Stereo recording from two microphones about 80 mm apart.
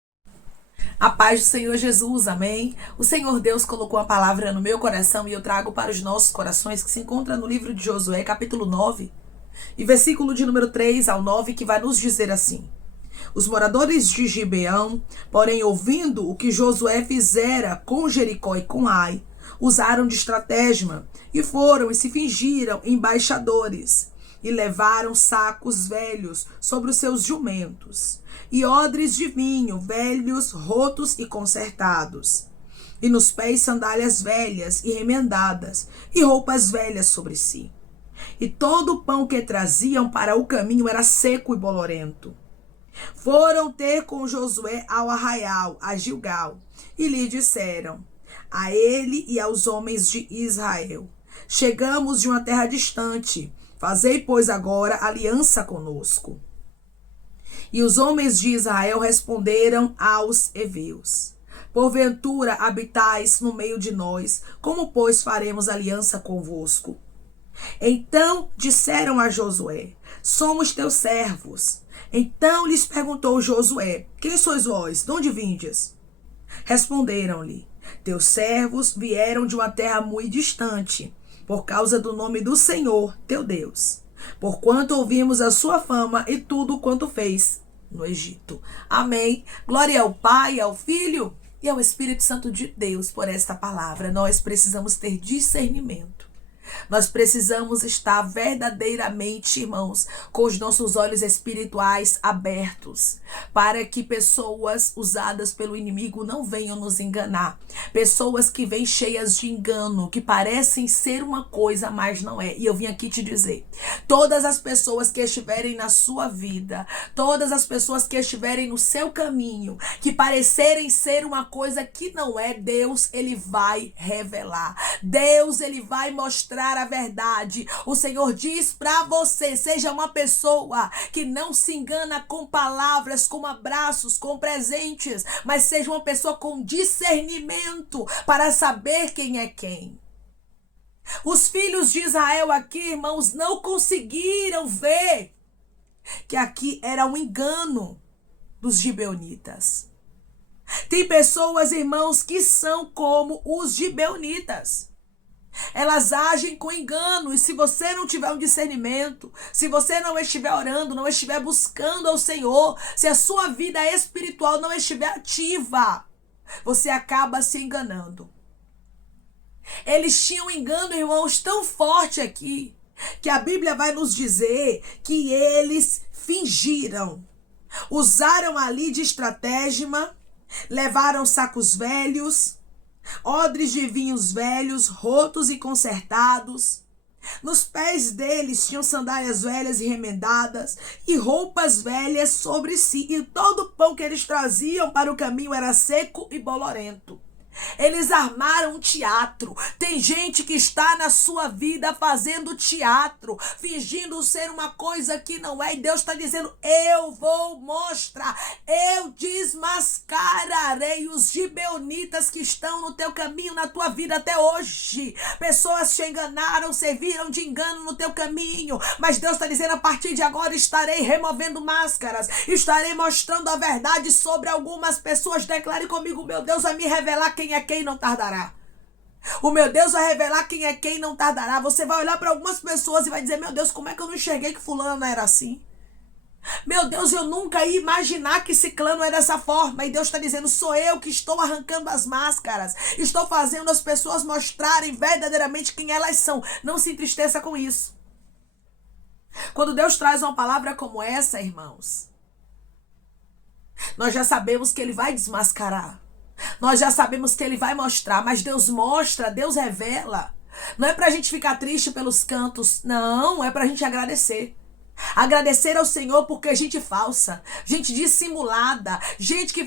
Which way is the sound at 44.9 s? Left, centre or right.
Right.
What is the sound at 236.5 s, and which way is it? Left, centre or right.
A woman's voice, right.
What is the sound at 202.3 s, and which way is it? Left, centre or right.
A woman's voice, right.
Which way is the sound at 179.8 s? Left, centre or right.
Right.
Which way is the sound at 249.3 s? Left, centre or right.
Right.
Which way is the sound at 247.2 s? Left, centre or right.
Right.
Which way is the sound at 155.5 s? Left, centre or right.
Right.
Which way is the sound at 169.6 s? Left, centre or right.
Right.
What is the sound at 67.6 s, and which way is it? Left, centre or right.
A woman's voice, right.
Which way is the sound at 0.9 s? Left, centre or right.
Right.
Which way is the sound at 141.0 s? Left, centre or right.
Right.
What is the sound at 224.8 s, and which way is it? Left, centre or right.
A woman's voice, right.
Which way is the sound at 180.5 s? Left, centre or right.
Right.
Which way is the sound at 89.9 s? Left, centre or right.
Right.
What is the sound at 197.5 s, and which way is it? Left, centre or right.
Speech, right.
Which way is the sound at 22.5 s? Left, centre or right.
Right.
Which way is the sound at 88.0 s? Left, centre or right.
Right.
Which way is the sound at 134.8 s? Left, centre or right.
Right.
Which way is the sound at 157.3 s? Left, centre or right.
Right.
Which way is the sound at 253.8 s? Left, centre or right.
Right.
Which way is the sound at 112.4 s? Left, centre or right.
Right.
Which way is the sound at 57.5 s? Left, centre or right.
Right.